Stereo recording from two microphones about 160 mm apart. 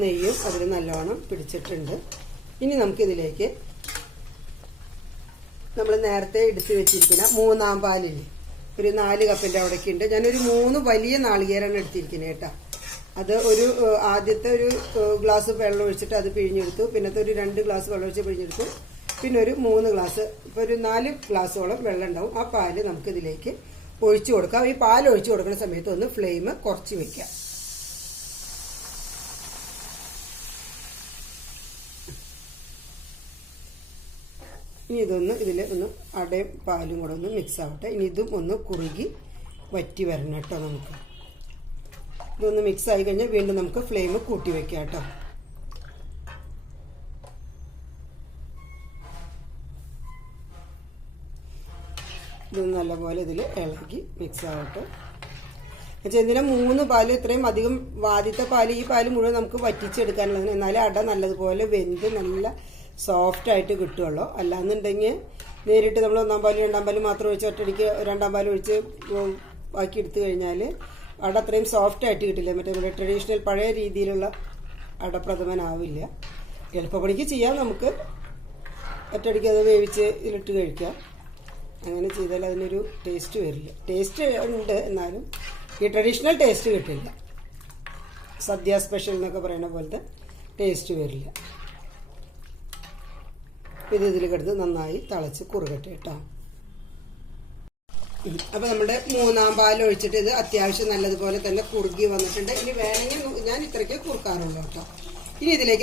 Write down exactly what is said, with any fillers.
നെയ്യും അതിൽ നല്ലോണം പിടിച്ചിട്ടുണ്ട്. ഇനി നമുക്കിതിലേക്ക് നമ്മൾ നേരത്തെ എടുത്ത് വെച്ചിരിക്കുന്ന മൂന്നാം പാലില്ലേ, ഒരു നാല് കപ്പിന്റെ അവിടേക്ക് ഉണ്ട്. ഞാനൊരു മൂന്ന് വലിയ നാളികേരാണ് എടുത്തിരിക്കുന്നത് കേട്ടോ. അത് ഒരു ആദ്യത്തെ ഒരു ഗ്ലാസ് വെള്ളം ഒഴിച്ചിട്ട് അത് പിഴിഞ്ഞെടുത്തു, പിന്നത്തെ ഒരു രണ്ട് ഗ്ലാസ് വെള്ളം ഒഴിച്ച് പിഴിഞ്ഞെടുത്തു, പിന്നെ ഒരു മൂന്ന് ഗ്ലാസ്, ഇപ്പൊ ഒരു നാല് ഗ്ലാസോളം വെള്ളം ഉണ്ടാവും. ആ പാല് നമുക്ക് ഇതിലേക്ക് ഒഴിച്ചു കൊടുക്കാം. ഈ പാൽ ഒഴിച്ചു കൊടുക്കുന്ന സമയത്ത് ഒന്ന് ഫ്ലെയിം കുറച്ച് വെക്കാം. ഇനി ഇതൊന്ന് ഇതിൽ ഒന്ന് അടയും പാലും കൂടെ ഒന്ന് മിക്സ് ആവട്ടെ. ഇനി ഇതും ഒന്ന് കുറുകി വറ്റി വരണം കേട്ടോ. നമുക്ക് ഇതൊന്ന് മിക്സ് ആയി കഴിഞ്ഞാൽ വീണ്ടും നമുക്ക് ഫ്ലെയിം കൂട്ടി വെക്കാം കേട്ടോ. ഇതൊന്ന് നല്ലപോലെ ഇതിൽ ഇളക്കി മിക്സ് ആവട്ടെ. എന്തിനാ മൂന്ന് പാല് ഇത്രയും അധികം ആദ്യത്തെ പാല് ഈ പാല് മുഴുവൻ നമുക്ക് വറ്റിച്ചെടുക്കാനുള്ളതിന്, എന്നാലും അട നല്ലതുപോലെ വെന്ത് നല്ല സോഫ്റ്റ് ആയിട്ട് കിട്ടുള്ളൂ. അല്ലാന്നുണ്ടെങ്കിൽ നേരിട്ട് നമ്മൾ ഒന്നാം പാല് രണ്ടാം പാല് മാത്രം ഒഴിച്ച് ഒറ്റടിക്ക് രണ്ടാം പാല് ഒഴിച്ച് ബാക്കി എടുത്തു കഴിഞ്ഞാൽ അട അത്രയും സോഫ്റ്റ് ആയിട്ട് കിട്ടില്ല. മറ്റേ നമ്മുടെ ട്രഡീഷണൽ പഴയ രീതിയിലുള്ള അടപ്രഥമനാവില്ല. എളുപ്പപ്പണിക്ക് ചെയ്യാം, നമുക്ക് ഒറ്റടിക്ക് അത് വേവിച്ച് ഇതിലിട്ട് കഴിക്കാം. അങ്ങനെ ചെയ്താൽ അതിനൊരു ടേസ്റ്റ് വരില്ല. ടേസ്റ്റ് ഉണ്ട്, എന്നാലും ഈ ട്രഡീഷണൽ ടേസ്റ്റ് കിട്ടില്ല. സദ്യ സ്പെഷ്യൽ എന്നൊക്കെ പറയുന്ന പോലത്തെ ടേസ്റ്റ് വരില്ല. ഇത് ഇതിൽ കിടന്ന് നന്നായി തിളച്ച് കുറുകട്ടെ കേട്ടോ. അപ്പൊ നമ്മുടെ മൂന്നാം പാൽ ഒഴിച്ചിട്ട് ഇത് അത്യാവശ്യം നല്ലതുപോലെ തന്നെ കുറുകി വന്നിട്ടുണ്ട്. ഇനി വേണമെങ്കിൽ ഞാൻ ഇത്രയ്ക്ക് കുറുക്കാറുള്ളൂ കേട്ടോ. ഇനി ഇതിലേക്ക്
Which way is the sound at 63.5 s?
45° right (ahead or behind).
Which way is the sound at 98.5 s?
55° right (ahead or behind).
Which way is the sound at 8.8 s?
55° right (ahead or behind).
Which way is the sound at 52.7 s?
45° right (ahead or behind).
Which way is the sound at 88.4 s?
50° right (ahead or behind).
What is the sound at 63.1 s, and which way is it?
A woman's voice, 45° right (ahead or behind).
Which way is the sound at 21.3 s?
50° right (ahead or behind).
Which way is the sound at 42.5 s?
45° right (ahead or behind).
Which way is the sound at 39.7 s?
55° right (ahead or behind).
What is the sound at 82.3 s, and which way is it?
A woman's voice, 40° right (ahead or behind).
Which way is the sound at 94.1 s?
45° right (ahead or behind).